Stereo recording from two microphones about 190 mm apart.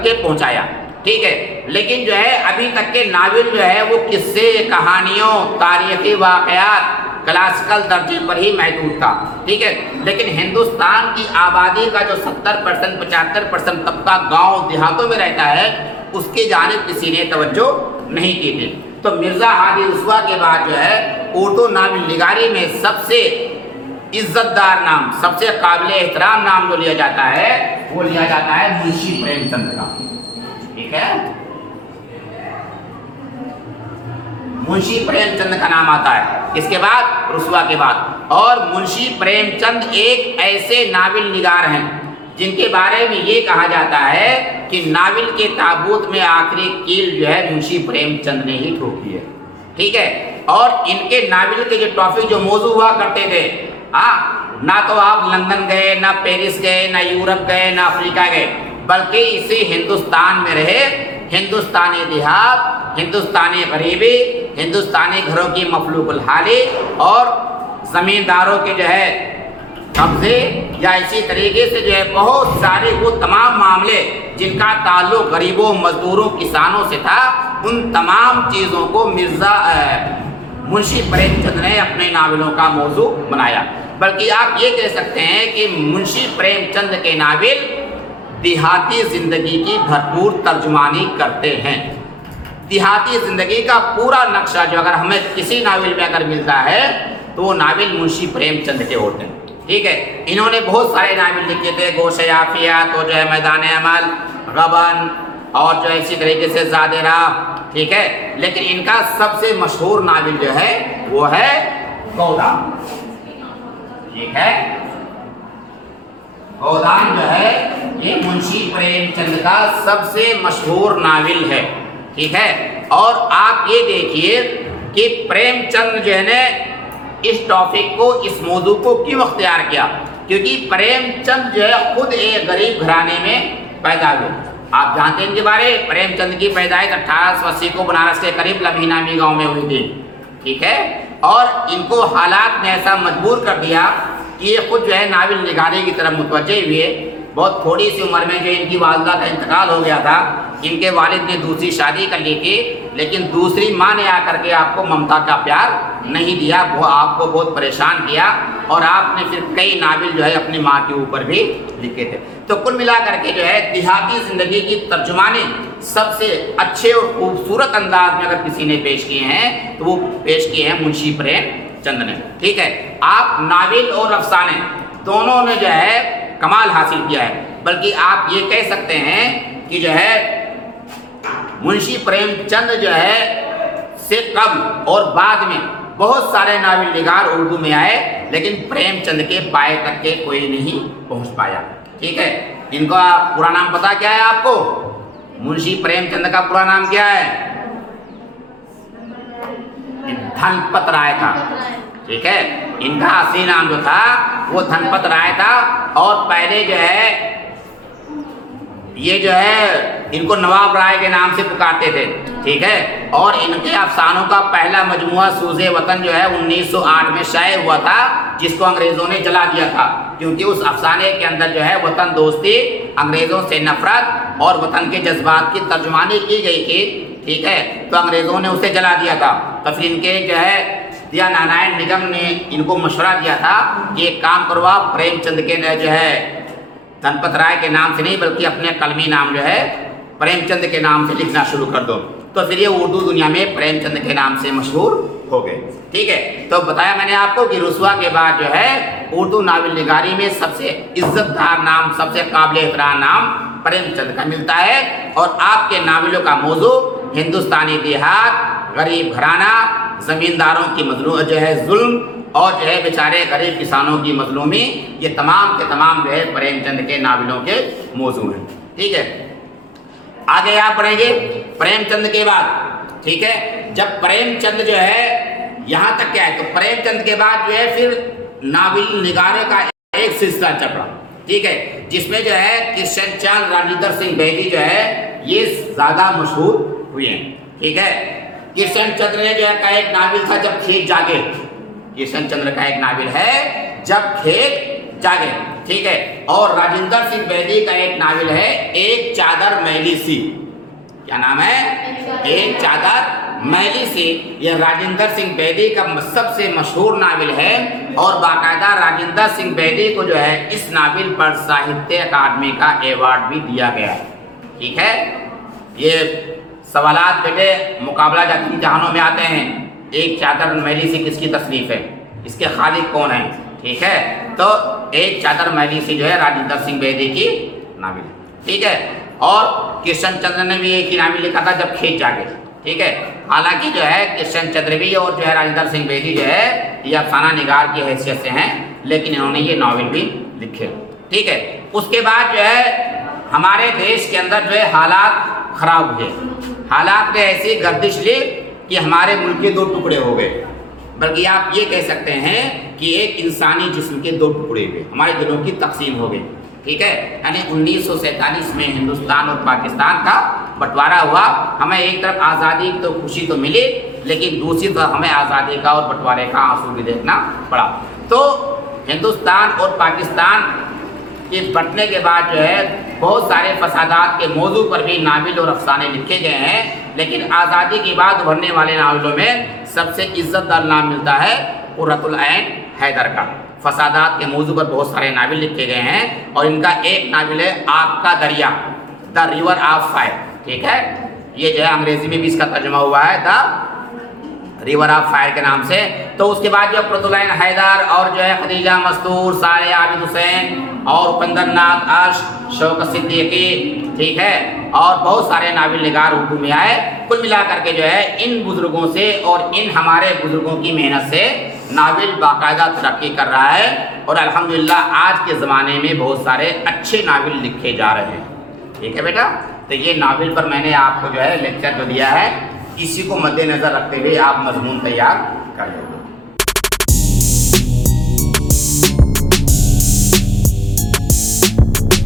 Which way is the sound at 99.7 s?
5° right (ahead or behind).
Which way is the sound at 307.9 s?
15° left (ahead or behind).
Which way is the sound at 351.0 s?
45° left (ahead or behind).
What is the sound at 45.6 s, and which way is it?
A man's voice, 5° right (ahead or behind).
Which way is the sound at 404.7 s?
5° left (ahead or behind).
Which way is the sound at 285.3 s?
10° right (ahead or behind).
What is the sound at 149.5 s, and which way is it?
A man's voice, 10° left (ahead or behind).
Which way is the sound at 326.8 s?
5° right (ahead or behind).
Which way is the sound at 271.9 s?
20° left (ahead or behind).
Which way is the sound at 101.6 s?
10° left (ahead or behind).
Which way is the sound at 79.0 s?
10° left (ahead or behind).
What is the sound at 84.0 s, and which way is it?
A man's voice, 5° left (ahead or behind).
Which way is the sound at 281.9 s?
50° left (ahead or behind).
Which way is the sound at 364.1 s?
Centre (ahead or behind).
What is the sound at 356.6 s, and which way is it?
A man's voice, 50° left (ahead or behind).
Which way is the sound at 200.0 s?
10° left (ahead or behind).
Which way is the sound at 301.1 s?
35° left (ahead or behind).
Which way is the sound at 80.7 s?
10° left (ahead or behind).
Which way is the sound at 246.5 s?
Centre (ahead or behind).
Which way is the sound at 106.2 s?
Centre (ahead or behind).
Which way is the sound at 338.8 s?
Centre (ahead or behind).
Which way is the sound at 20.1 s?
15° left (ahead or behind).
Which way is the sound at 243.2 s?
Centre (ahead or behind).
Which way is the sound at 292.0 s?
5° left (ahead or behind).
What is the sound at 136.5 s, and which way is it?
A man's voice, centre (ahead or behind).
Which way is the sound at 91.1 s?
Centre (ahead or behind).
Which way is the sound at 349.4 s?
15° left (ahead or behind).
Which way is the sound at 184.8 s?
5° left (ahead or behind).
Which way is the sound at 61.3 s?
5° left (ahead or behind).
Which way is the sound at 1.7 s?
10° left (ahead or behind).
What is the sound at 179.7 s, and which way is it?
Speech, 5° left (ahead or behind).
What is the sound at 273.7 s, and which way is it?
A man's voice, 30° left (ahead or behind).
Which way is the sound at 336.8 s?
Centre (ahead or behind).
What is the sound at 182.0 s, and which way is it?
A man's voice, 10° left (ahead or behind).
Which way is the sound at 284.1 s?
15° left (ahead or behind).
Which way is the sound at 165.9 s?
5° left (ahead or behind).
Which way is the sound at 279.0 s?
45° left (ahead or behind).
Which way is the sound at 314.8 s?
5° right (ahead or behind).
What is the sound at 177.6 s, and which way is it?
A man's voice, 5° right (ahead or behind).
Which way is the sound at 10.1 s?
10° left (ahead or behind).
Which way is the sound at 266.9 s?
Centre (ahead or behind).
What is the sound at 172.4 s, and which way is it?
A man's voice, 5° right (ahead or behind).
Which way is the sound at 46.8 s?
5° right (ahead or behind).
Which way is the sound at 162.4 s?
Centre (ahead or behind).